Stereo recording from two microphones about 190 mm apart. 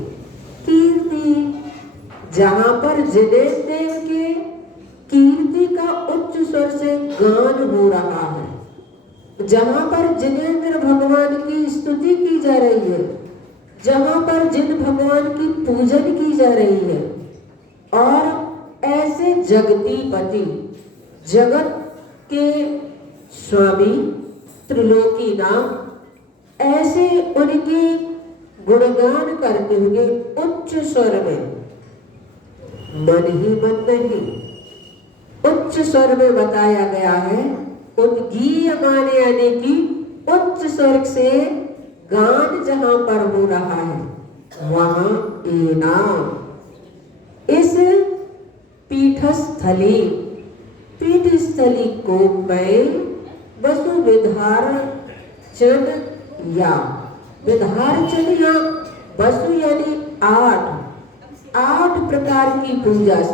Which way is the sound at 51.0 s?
50° left (ahead or behind).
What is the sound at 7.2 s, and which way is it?
Speech, 50° left (ahead or behind).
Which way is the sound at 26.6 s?
50° left (ahead or behind).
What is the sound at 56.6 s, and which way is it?
A woman's voice, 50° left (ahead or behind).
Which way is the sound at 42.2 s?
50° left (ahead or behind).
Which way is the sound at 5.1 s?
50° left (ahead or behind).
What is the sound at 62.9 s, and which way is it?
A woman's voice, 45° left (ahead or behind).